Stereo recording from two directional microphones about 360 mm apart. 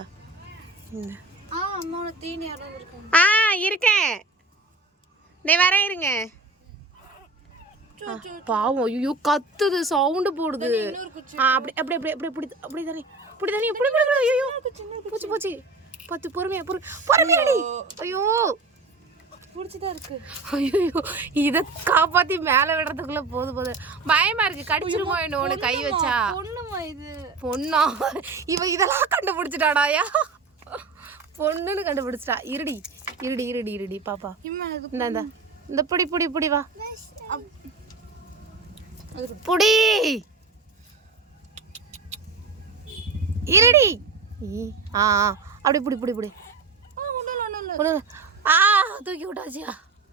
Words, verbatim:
ஆ இருக்கேன் நீ வரேன் இருங்க. பாவம் ஐயோ கத்துது சவுண்டு போடுது. அப்படி அப்படி அப்படி அப்படி அப்படி அப்படி தானே இப்படி தானே இப்படி ஐயோ போச்சு போச்சு பத்து பொறுமையா பொறு பொறுமையாடி. ஐயோ பிடிச்சிதான் இருக்கு. ஐயோ இதை காப்பாத்தி மேலே விடுறதுக்குள்ள போது போது பயமா இருக்கு. கடிச்சிருமோ என்ன ஒன்று கை வச்சா. பொண்ணுமா இது? பொண்ணா இவ இதெல்லாம் கண்டுபிடிச்சிட்டாடாயா. பொண்ணுன்னு கண்டுபிடிச்சிட்டா. இருடி இருடி இருடி இருடி பாப்பா இந்த இந்த புடி புடி புடி வா புடி இருடி. ஆ அப்படி புடி புடி புடி. ஆ தூக்கி விட்டாச்சியா.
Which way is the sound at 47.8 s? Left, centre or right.
Centre.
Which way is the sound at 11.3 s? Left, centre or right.
Centre.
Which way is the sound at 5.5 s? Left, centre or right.
Centre.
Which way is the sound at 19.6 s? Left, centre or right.
Centre.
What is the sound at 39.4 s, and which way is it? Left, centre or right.
Speech, centre.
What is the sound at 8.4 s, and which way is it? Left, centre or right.
Speech, centre.